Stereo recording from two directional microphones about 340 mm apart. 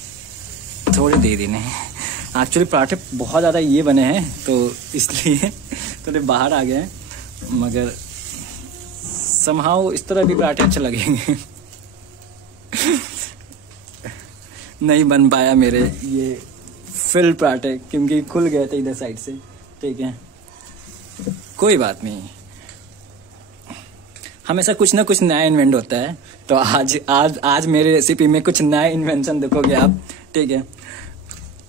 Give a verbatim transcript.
थोड़े दे देने हैं। एक्चुअली पराठे बहुत ज़्यादा ये बने हैं तो इसलिए थोड़े बाहर आ गए हैं, मगर समहाउ इस तरह भी पराठे अच्छे लगेंगे। नहीं बन पाया मेरे ये फिल पराठे क्योंकि खुल गए थे इधर साइड से। ठीक है, कोई बात नहीं, हमेशा कुछ ना कुछ नया इन्वेंट होता है। तो आज आज आज मेरे रेसिपी में कुछ नया इन्वेंशन देखोगे आप। ठीक है,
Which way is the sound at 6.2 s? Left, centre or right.
Right.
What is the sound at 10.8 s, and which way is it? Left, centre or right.
Speech, centre.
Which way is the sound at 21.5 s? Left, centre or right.
Centre.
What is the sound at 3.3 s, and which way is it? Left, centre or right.
Speech, centre.